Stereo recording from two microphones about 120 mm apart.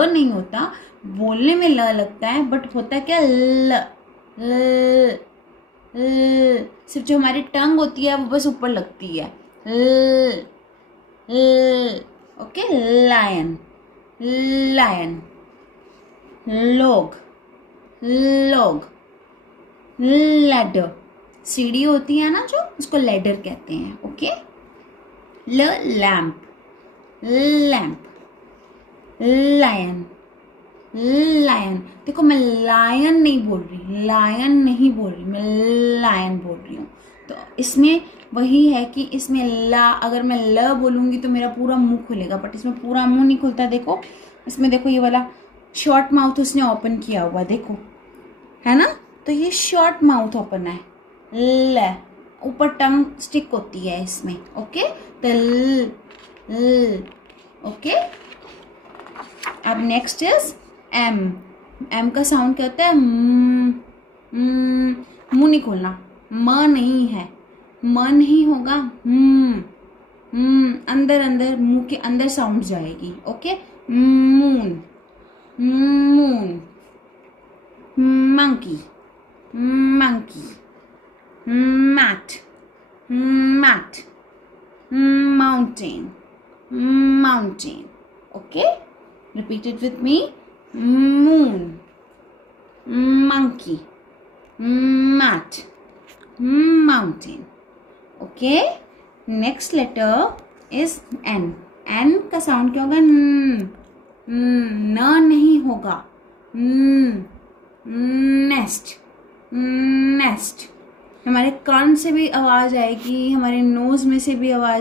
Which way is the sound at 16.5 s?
70° left (ahead or behind).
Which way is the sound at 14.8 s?
90° left.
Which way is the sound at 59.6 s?
90° left.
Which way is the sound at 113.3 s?
90° left.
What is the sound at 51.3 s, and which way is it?
A woman's voice, 70° left (ahead or behind).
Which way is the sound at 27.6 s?
90° left.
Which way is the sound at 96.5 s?
90° left.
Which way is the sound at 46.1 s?
90° left.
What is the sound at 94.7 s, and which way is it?
A woman's voice, 90° left.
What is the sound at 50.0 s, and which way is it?
A woman's voice, 90° left.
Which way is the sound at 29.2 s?
90° left.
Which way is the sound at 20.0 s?
85° left.